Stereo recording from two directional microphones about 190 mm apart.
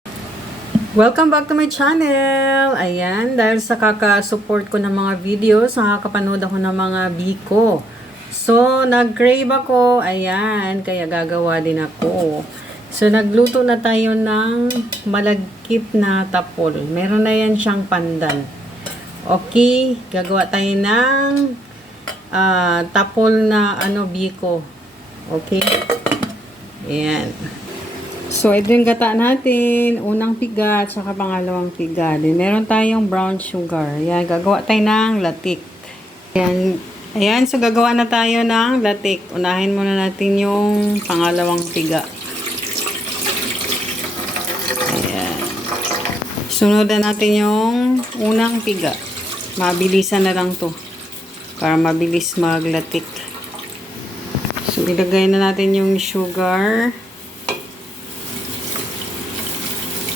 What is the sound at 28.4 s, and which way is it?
Speech, 10° left (ahead or behind).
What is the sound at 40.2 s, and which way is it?
Speech, centre (ahead or behind).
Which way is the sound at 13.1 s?
5° right (ahead or behind).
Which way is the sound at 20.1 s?
5° right (ahead or behind).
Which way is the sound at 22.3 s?
5° right (ahead or behind).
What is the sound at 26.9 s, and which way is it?
Speech, 5° right (ahead or behind).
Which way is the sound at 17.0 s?
5° right (ahead or behind).